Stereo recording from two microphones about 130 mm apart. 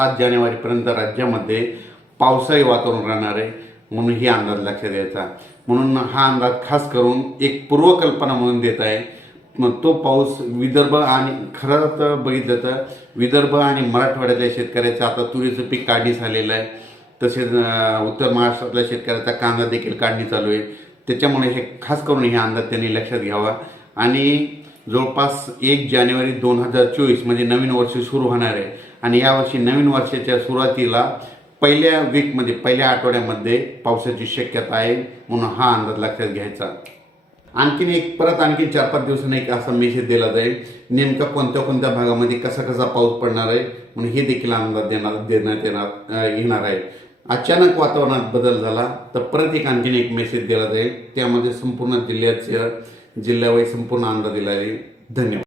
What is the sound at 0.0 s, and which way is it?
A man's voice, 20° right (ahead or behind).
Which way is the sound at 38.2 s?
20° right (ahead or behind).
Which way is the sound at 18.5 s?
15° right (ahead or behind).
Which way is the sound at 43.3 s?
25° right (ahead or behind).